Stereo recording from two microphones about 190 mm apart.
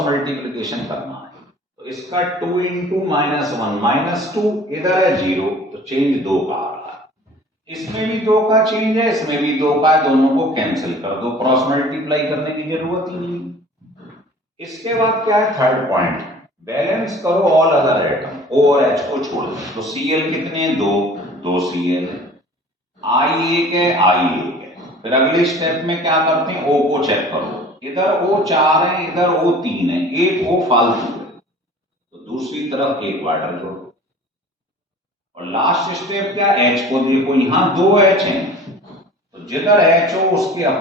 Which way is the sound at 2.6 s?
Centre (ahead or behind).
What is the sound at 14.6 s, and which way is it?
A man's voice, centre (ahead or behind).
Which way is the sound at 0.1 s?
Centre (ahead or behind).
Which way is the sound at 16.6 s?
20° right (ahead or behind).